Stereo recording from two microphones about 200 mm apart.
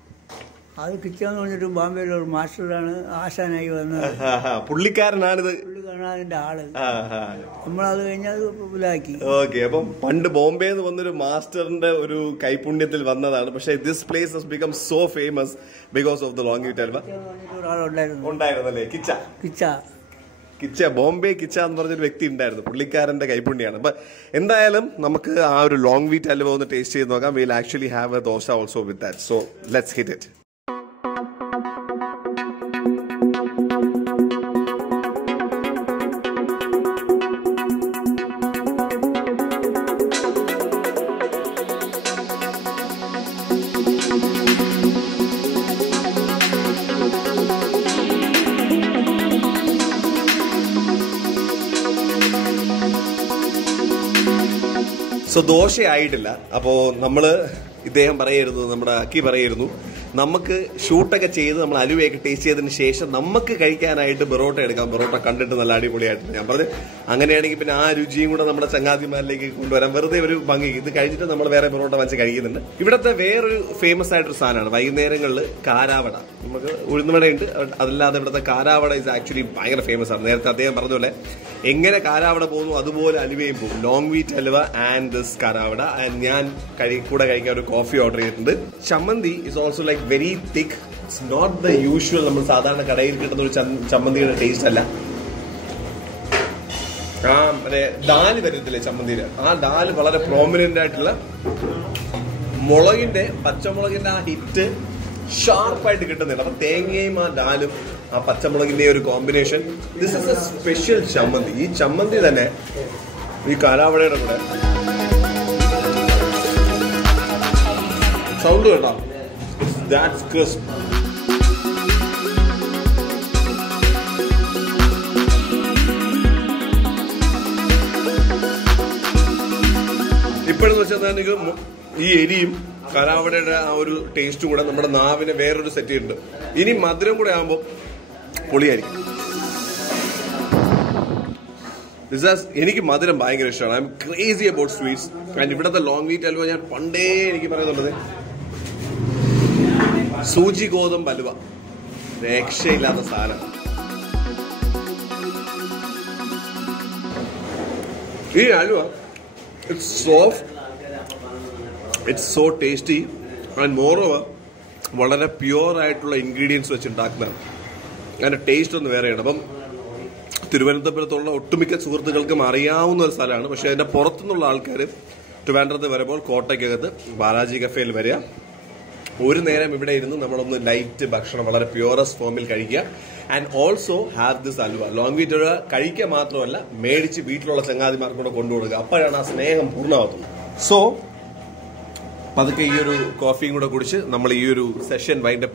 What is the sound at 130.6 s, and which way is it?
A man's voice, 50° right (ahead or behind).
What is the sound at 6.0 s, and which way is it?
A man's voice, 55° right (ahead or behind).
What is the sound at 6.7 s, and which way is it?
A man's voice, 5° left (ahead or behind).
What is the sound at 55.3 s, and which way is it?
A man's voice, 45° right (ahead or behind).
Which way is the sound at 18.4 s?
10° left (ahead or behind).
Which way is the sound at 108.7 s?
50° right (ahead or behind).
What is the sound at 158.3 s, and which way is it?
A man's voice, 50° right (ahead or behind).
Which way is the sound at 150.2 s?
50° right (ahead or behind).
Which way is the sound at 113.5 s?
45° right (ahead or behind).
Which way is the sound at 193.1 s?
35° right (ahead or behind).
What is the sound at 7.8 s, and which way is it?
Speech, 55° right (ahead or behind).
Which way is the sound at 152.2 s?
45° right (ahead or behind).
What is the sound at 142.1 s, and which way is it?
A man's voice, 50° right (ahead or behind).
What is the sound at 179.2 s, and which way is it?
A man's voice, 50° right (ahead or behind).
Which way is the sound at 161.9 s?
55° right (ahead or behind).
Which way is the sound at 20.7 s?
45° right (ahead or behind).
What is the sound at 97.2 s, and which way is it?
A man's voice, 45° right (ahead or behind).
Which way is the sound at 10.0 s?
45° right (ahead or behind).